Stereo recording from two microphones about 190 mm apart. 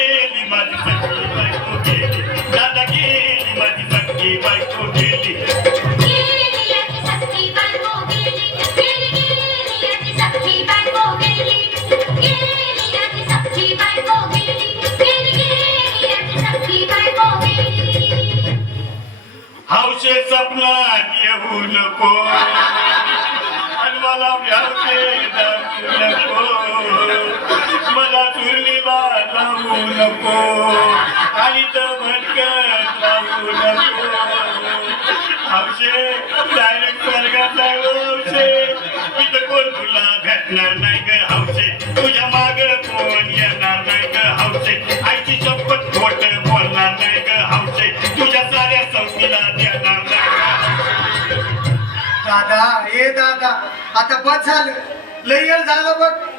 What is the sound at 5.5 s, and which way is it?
Music, 90° left.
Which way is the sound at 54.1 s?
55° left (ahead or behind).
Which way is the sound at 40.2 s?
55° left (ahead or behind).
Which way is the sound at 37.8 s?
55° left (ahead or behind).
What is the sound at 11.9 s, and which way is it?
Music, 80° left.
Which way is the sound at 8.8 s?
90° left.